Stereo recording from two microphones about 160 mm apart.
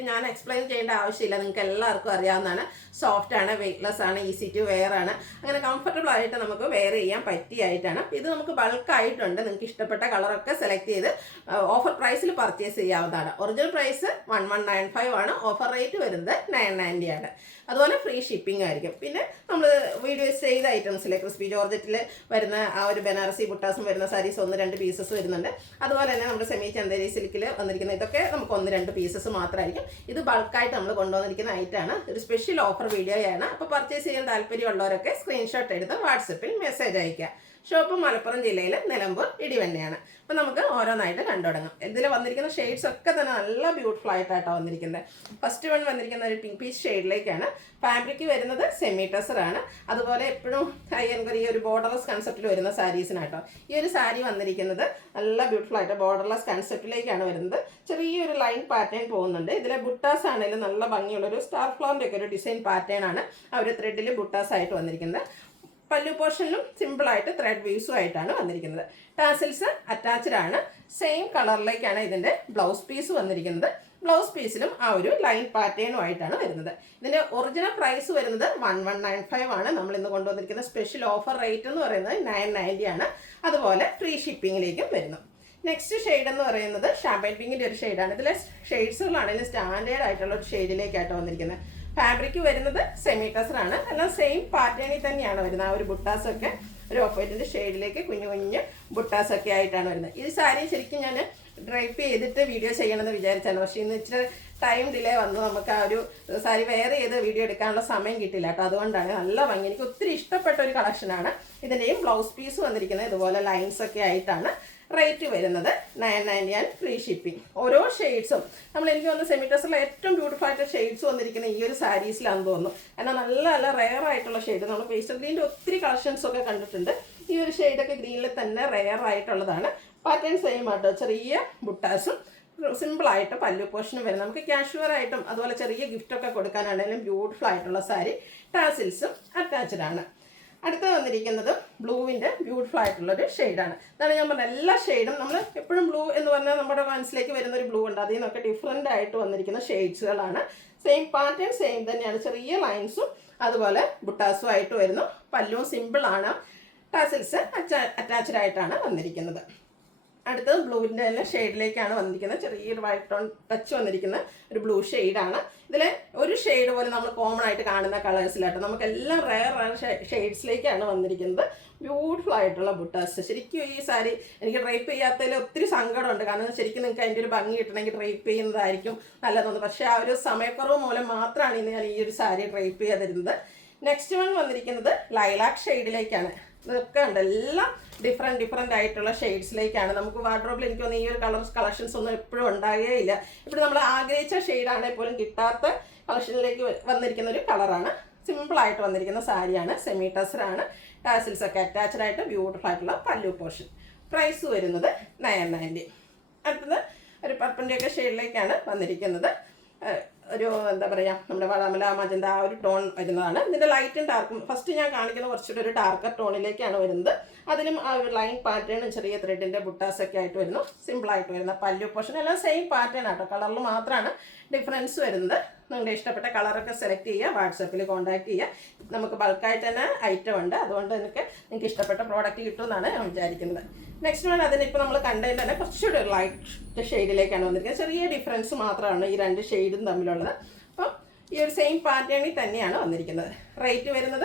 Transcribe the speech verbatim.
ഞാൻ എക്സ്പ്ലെയിൻ ചെയ്യേണ്ട ആവശ്യമില്ല, നിങ്ങൾക്ക് എല്ലാവർക്കും അറിയാവുന്നതാണ്. സോഫ്റ്റ് ആണ്, വെയ്റ്റ്ലെസ് ആണ്, ഈസി ടു വെയർ ആണ്, അങ്ങനെ കംഫർട്ടബിൾ ആയിട്ട് നമുക്ക് വെയർ ചെയ്യാൻ പറ്റിയായിട്ടാണ്. ഇത് നമുക്ക് ബൾക്കായിട്ടുണ്ട്, നിങ്ങൾക്ക് ഇഷ്ടപ്പെട്ട കളറൊക്കെ സെലക്ട് ചെയ്ത് ഓഫർ പ്രൈസിൽ പർച്ചേസ് ചെയ്യാവുന്നതാണ്. Original price one one nine five ആണ്, ഓഫർ റേറ്റ് വരുന്നത് നയൻ നയൻറ്റി ആണ്. അതുപോലെ ഫ്രീ ഷിപ്പിംഗ് ആയിരിക്കും. പിന്നെ നമ്മൾ വീഡിയോസ് ചെയ്ത ഐറ്റംസിലെ ക്രിസ്പി ജോർജറ്റിൽ വരുന്ന ആ ഒരു ബനാറസി ബുട്ടാസും വരുന്ന സാരീസ് ഒന്ന് രണ്ട് പീസസ് വരുന്നുണ്ട്. അതുപോലെ തന്നെ നമ്മുടെ സെമി ചന്ദേരി സിൽക്കിൽ വന്നിരിക്കുന്ന ഇതൊക്കെ നമുക്ക് ഒന്ന് രണ്ട് പീസസ് മാത്രമായിരിക്കും. ഇത് ബൾക്കായിട്ട് നമ്മൾ കൊണ്ടുവന്നിരിക്കുന്ന ഐറ്റമാണ്. ഒരു സ്പെഷ്യൽ ഓഫർ വീഡിയോയാണ്. അപ്പോൾ പർച്ചേസ് ചെയ്യാൻ താല്പര്യമുള്ളവരൊക്കെ സ്ക്രീൻഷോട്ട് എടുത്ത് വാട്സപ്പിൽ മെസ്സേജ് അയക്കുക. ഷോപ്പ് മലപ്പുറം ജില്ലയിൽ നിലമ്പൂർ ഇടിവണ്ണയാണ്. അപ്പോൾ നമുക്ക് ഓരോന്നായിട്ട് കണ്ടു തുടങ്ങാം. ഇതിൽ വന്നിരിക്കുന്ന ഷെയ്ഡ്സ് ഒക്കെ തന്നെ നല്ല ബ്യൂട്ടിഫുൾ ആയിട്ടാണ് വന്നിരിക്കുന്നത്. ഫസ്റ്റ് വൺ വന്നിരിക്കുന്ന ഒരു പിങ്ക് പീച്ച് ഷെയ്ഡിലേക്കാണ്. ഫാബ്രിക് വരുന്നത് സെമി ടെസറാണ്. അതുപോലെ എപ്പോഴും ഹൈ എൻക്വയറി ഈ ഒരു ബോർഡർലെസ് കൺസെപ്റ്റിൽ വരുന്ന സാരീസിനാട്ടോ. ഈ ഒരു സാരി വന്നിരിക്കുന്നത് നല്ല ബ്യൂട്ടിഫുൾ ആയിട്ട് ബോർഡർലെസ് കൺസെപ്റ്റിലേക്കാണ് വരുന്നത്. ചെറിയൊരു ലൈൻ പാറ്റേൺ പോകുന്നുണ്ട്. ഇതിലെ ബുട്ടാസ് ആണെങ്കിലും നല്ല ഭംഗിയുള്ളൊരു സ്റ്റാർ ഫ്ലവറിൻ്റെ ഒക്കെ ഒരു ഡിസൈൻ പാറ്റേൺ ആണ് ആ ഒരു ത്രെഡിൽ ബുട്ടാസ് ആയിട്ട് വന്നിരിക്കുന്നത്. പല്ലു പോർഷനിലും സിമ്പിളായിട്ട് ത്രെഡ് വീവ്സും ആയിട്ടാണ് വന്നിരിക്കുന്നത്. ടാസിൽസ് അറ്റാച്ച്ഡ് ആണ്. സെയിം കളറിലേക്കാണ് ഇതിൻ്റെ ബ്ലൗസ് പീസ് വന്നിരിക്കുന്നത്. ബ്ലൗസ് പീസിലും ആ ഒരു ലൈൻ പാറ്റേണും ആയിട്ടാണ് വരുന്നത്. ഇതിൻ്റെ ഒറിജിനൽ പ്രൈസ് വരുന്നത് വൺ വൺ നയൻ ഫൈവ് ആണ്. നമ്മൾ ഇന്ന് കൊണ്ടുവന്നിരിക്കുന്ന സ്പെഷ്യൽ ഓഫർ റേറ്റ് എന്ന് പറയുന്നത് നയൻ നയൻറ്റി ആണ്. അതുപോലെ ഫ്രീ ഷിപ്പിങ്ങിലേക്കും വരുന്നു. നെക്സ്റ്റ് ഷെയ്ഡ് എന്ന് പറയുന്നത് ഷാമ്പൈൻ പിങ്കിൻ്റെ ഒരു ഷെയ്ഡാണ്. ഇതിലെ ഷെയ്ഡ്സുകളാണെങ്കിലും സ്റ്റാൻഡേർഡ് ആയിട്ടുള്ള ഒരു ഷെയ്ഡിലേക്കായിട്ട് വന്നിരിക്കുന്നത്. ഫാബ്രിക് വരുന്നത് സെമി ടെസറാണ്. എല്ലാം സെയിം പാറ്റേണിൽ തന്നെയാണ് വരുന്നത്. ആ ഒരു ബുട്ടാസൊക്കെ ഒരു ഓഫ് വൈറ്റിൻ്റെ ഷെയ്ഡിലേക്ക് കുഞ്ഞു കുഞ്ഞു ബുട്ടാസൊക്കെ ആയിട്ടാണ് വരുന്നത്. ഈ സാരി ശരിക്കും ഞാൻ ഡ്രൈപ്പ് ചെയ്തിട്ട് വീഡിയോ ചെയ്യണമെന്ന് വിചാരിച്ചാണ്. പക്ഷേ ഇന്ന് ഇച്ചിരി ടൈം ഡിലേ വന്നു. നമുക്ക് ആ ഒരു സാരി വെയർ ചെയ്ത് വീഡിയോ എടുക്കാനുള്ള സമയം കിട്ടില്ല കേട്ടോ. അതുകൊണ്ടാണ് നല്ല ഭംഗി. എനിക്ക് ഒത്തിരി ഇഷ്ടപ്പെട്ട ഒരു കളക്ഷനാണ്. ഇതിൻ്റെയും ബ്ലൗസ് പീസ് വന്നിരിക്കുന്നത് ഇതുപോലെ ലൈൻസൊക്കെ ആയിട്ടാണ്. റേറ്റ് വരുന്നത് nine ninety and free shipping. ഓരോ ഷെയ്ഡ്സും നമ്മൾ എനിക്ക് തോന്നുന്നു സെമി ടെസറിലെ ഏറ്റവും ബ്യൂട്ടിഫുൾ ആയിട്ട് ഷെയ്ഡ്സ് വന്നിരിക്കുന്ന ഈ ഒരു സാരീസിലാണെന്ന് തോന്നുന്നു. എന്നാൽ നല്ല നല്ല റെയർ ആയിട്ടുള്ള ഷെയ്ഡ്. നമ്മൾ പേസ്റ്റൽ ഗ്രീൻ്റെ ഒത്തിരി കളക്ഷൻസൊക്കെ കണ്ടിട്ടുണ്ട്. ഈ ഒരു ഷെയ്ഡൊക്കെ ഗ്രീനിൽ തന്നെ റെയർ ആയിട്ടുള്ളതാണ്. പാറ്റേൺ സെയിം ആട്ടോ. ചെറിയ ബുട്ടാസും സിമ്പിളായിട്ട് പല്ലു പോർഷനും വരും. നമുക്ക് കാഷ്വൽ ആയിട്ടും അതുപോലെ ചെറിയ ഗിഫ്റ്റൊക്കെ കൊടുക്കാനാണെങ്കിലും ബ്യൂട്ടിഫുൾ ആയിട്ടുള്ള സാരി. ടാസിൽസും അറ്റാച്ച്ഡ് ആണ്. അടുത്ത് വന്നിരിക്കുന്നത് ബ്ലൂവിൻ്റെ ബ്യൂട്ടിഫുൾ ആയിട്ടുള്ളൊരു ഷെയ്ഡാണ്. അതാണ് ഞാൻ പറഞ്ഞ എല്ലാ ഷെയ്ഡും നമ്മൾ എപ്പോഴും ബ്ലൂ എന്ന് പറഞ്ഞാൽ നമ്മുടെ മനസ്സിലേക്ക് വരുന്നൊരു ബ്ലൂ ഉണ്ട്. അതിൽ നിന്നൊക്കെ ഡിഫറെൻ്റ് ആയിട്ട് വന്നിരിക്കുന്ന ഷെയ്ഡ്സുകളാണ്. സെയിം പാറ്റേൺ സെയിം തന്നെയാണ്. ചെറിയ ലൈൻസും അതുപോലെ ബുട്ടാസും ആയിട്ട് വരുന്നു. പല്ലും സിമ്പിളാണ്. ടാസിൽസ് അറ്റാച്ച്ഡ് ആയിട്ടാണ് വന്നിരിക്കുന്നത്. അടുത്തത് ബ്ലൂവിൻ്റെ തന്നെ ഷെയ്ഡിലേക്കാണ് വന്നിരിക്കുന്നത്. ചെറിയൊരു വൈറ്റ് ടോൺ ടച്ച് വന്നിരിക്കുന്ന ഒരു ബ്ലൂ ഷെയ്ഡാണ്. ഇതിൽ ഒരു ഷെയ്ഡ് പോലെ നമ്മൾ കോമൺ ആയിട്ട് കാണുന്ന കളേഴ്സിലായിട്ട് നമുക്കെല്ലാം റയർ റയർ ഷെയ്ഡ്സിലേക്കാണ് വന്നിരിക്കുന്നത്. ബ്യൂട്ടിഫുൾ ആയിട്ടുള്ള ബുട്ടാസ്. ശരിക്കും ഈ സാരി എനിക്ക് ഡ്രൈപ്പ് ചെയ്യാത്തതിൽ ഒത്തിരി സങ്കടമുണ്ട്. കാരണം ശരിക്കും നിങ്ങൾക്ക് അതിൻ്റെ ഒരു ഭംഗി കിട്ടണമെങ്കിൽ ഡ്രൈപ്പ് ചെയ്യുന്നതായിരിക്കും നല്ലതെന്ന്. പക്ഷേ ആ ഒരു സമയക്കുറവ് മൂലം മാത്രമാണ് ഇന്ന് ഞാൻ ഈ ഒരു സാരി ഡ്രൈപ്പ് ചെയ്യാതിരുന്നത്. നെക്സ്റ്റ് വൺ വന്നിരിക്കുന്നത് ലൈലാക്ക് ഷെയ്ഡിലേക്കാണ്. ഇതൊക്കെ ഉണ്ട്. എല്ലാം ഡിഫറെൻറ്റ് ഡിഫറെൻ്റ് ആയിട്ടുള്ള ഷെയ്ഡ്സിലേക്കാണ്. നമുക്ക് വാർഡ്രോബിൽ എനിക്ക് തോന്നുന്നു ഈ ഒരു കളേഴ്സ് കളക്ഷൻസ് ഒന്നും എപ്പോഴും ഉണ്ടാകുകയില്ല. ഇപ്പോൾ നമ്മൾ ആഗ്രഹിച്ച ഷെയ്ഡാണെങ്കിൽ പോലും കിട്ടാത്ത കളക്ഷനിലേക്ക് വന്നിരിക്കുന്ന ഒരു കളറാണ്. സിമ്പിളായിട്ട് വന്നിരിക്കുന്ന സാരിയാണ്. സെമി ടെസറാണ്. ടാസിൽസ് ഒക്കെ അറ്റാച്ച്ഡ് ആയിട്ട് ബ്യൂട്ടിഫുൾ ആയിട്ടുള്ള പല്ലു പോർഷൻ. പ്രൈസ് വരുന്നത് നയൻ നയൻറ്റി. അടുത്തത് ഒരു പർപ്പിൻ്റെയൊക്കെ ഷെയ്ഡിലേക്കാണ് വന്നിരിക്കുന്നത്. ഒരു എന്താ പറയുക നമ്മുടെ വളമല മജന്ത ആ ഒരു ടോൺ വരുന്നതാണ്. ഇതിൻ്റെ ലൈറ്റും ഡാർക്കും ഫസ്റ്റ് ഞാൻ കാണിക്കുന്ന കുറച്ചുകൂടി ഒരു ഡാർക്കർ ടോണിലേക്കാണ് വരുന്നത്. അതിലും ആ ഒരു ലൈൻ പാറ്റേണും ചെറിയ ത്രെഡിൻ്റെ ബുട്ടാസൊക്കെ ആയിട്ട് വരുന്നു. സിമ്പിളായിട്ട് വരുന്ന പല്ലു പോർഷൻ എല്ലാം സെയിം പാറ്റേൺ ആട്ടോ. കളറിൽ മാത്രമാണ് ഡിഫറൻസ് വരുന്നത്. നിങ്ങളുടെ ഇഷ്ടപ്പെട്ട കളറൊക്കെ സെലക്ട് ചെയ്യുക. വാട്സപ്പിൽ കോൺടാക്ട് ചെയ്യുക. നമുക്ക് ബൾക്കായിട്ട് തന്നെ ഐറ്റം ഉണ്ട്. അതുകൊണ്ട് നിങ്ങൾക്ക് നിങ്ങൾക്ക് ഇഷ്ടപ്പെട്ട പ്രോഡക്റ്റ് കിട്ടുമെന്നാണ് ഞാൻ വിചാരിക്കുന്നത്. നെക്സ്റ്റ് വൺ അതിനിപ്പോൾ നമ്മൾ കണ്ടതിൽ തന്നെ കുറച്ചുകൂടി ഒരു ലൈറ്റ് ഷെയ്ഡിലേക്കാണ് വന്നിരിക്കുന്നത്. ചെറിയ ഡിഫറൻസ് മാത്രമാണ് ഈ രണ്ട് ഷെയ്ഡും തമ്മിലുള്ളത്. അപ്പം ഈ ഒരു സെയിം പാറ്റേണിൽ തന്നെയാണ് വന്നിരിക്കുന്നത്. റേറ്റ് വരുന്നത്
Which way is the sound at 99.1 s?
15° left (ahead or behind).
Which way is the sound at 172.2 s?
10° left (ahead or behind).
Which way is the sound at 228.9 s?
15° left (ahead or behind).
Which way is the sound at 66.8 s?
15° left (ahead or behind).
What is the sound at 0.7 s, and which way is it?
A woman's voice, 15° left (ahead or behind).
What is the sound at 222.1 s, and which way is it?
A woman's voice, 15° left (ahead or behind).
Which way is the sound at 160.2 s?
15° left (ahead or behind).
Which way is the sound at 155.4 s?
15° left (ahead or behind).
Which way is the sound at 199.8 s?
15° left (ahead or behind).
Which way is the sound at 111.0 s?
15° left (ahead or behind).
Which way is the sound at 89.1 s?
15° left (ahead or behind).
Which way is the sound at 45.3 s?
15° left (ahead or behind).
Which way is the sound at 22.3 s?
15° left (ahead or behind).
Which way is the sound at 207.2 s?
15° left (ahead or behind).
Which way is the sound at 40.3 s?
15° left (ahead or behind).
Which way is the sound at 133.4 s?
15° left (ahead or behind).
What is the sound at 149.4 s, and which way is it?
Speech, 10° left (ahead or behind).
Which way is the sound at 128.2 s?
15° left (ahead or behind).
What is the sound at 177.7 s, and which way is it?
Speech, 10° left (ahead or behind).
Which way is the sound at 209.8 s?
15° left (ahead or behind).